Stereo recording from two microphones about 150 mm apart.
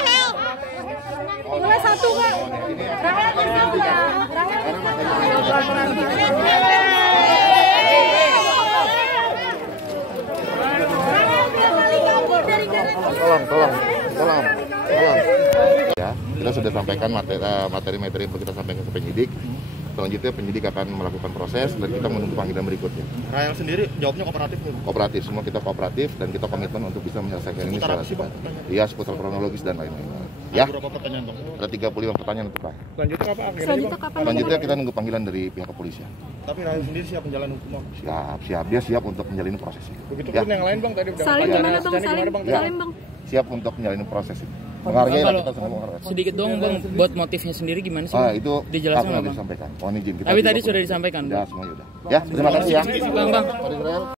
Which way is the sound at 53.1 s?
40° right (ahead or behind).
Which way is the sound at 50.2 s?
65° right (ahead or behind).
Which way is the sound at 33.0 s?
65° right (ahead or behind).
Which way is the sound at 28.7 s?
25° right (ahead or behind).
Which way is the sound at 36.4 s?
90° right.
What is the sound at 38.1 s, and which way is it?
Speech, 20° right (ahead or behind).